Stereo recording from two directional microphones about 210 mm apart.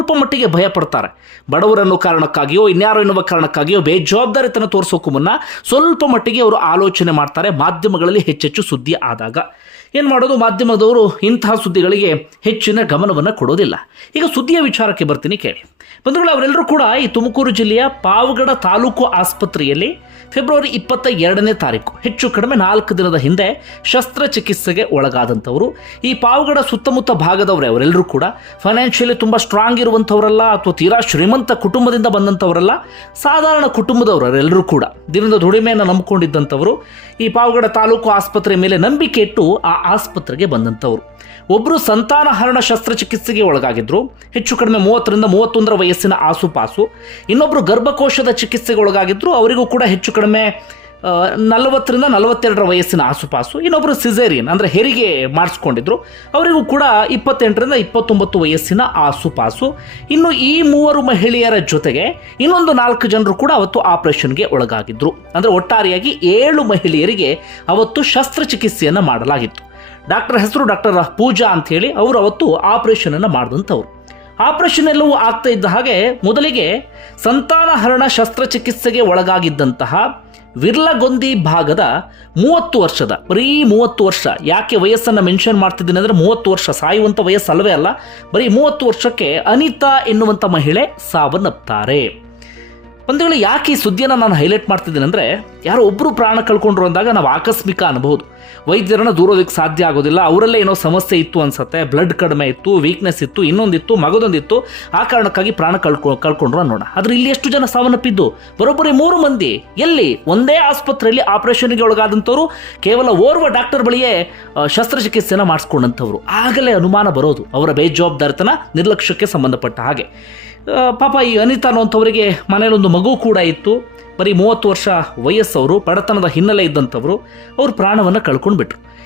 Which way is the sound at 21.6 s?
25° left (ahead or behind).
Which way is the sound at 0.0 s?
20° left (ahead or behind).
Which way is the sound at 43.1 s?
30° left (ahead or behind).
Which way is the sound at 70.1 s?
10° left (ahead or behind).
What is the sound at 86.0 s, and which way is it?
Speech, 25° left (ahead or behind).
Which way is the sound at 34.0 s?
15° left (ahead or behind).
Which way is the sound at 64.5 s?
20° left (ahead or behind).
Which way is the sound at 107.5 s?
25° left (ahead or behind).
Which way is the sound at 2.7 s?
15° left (ahead or behind).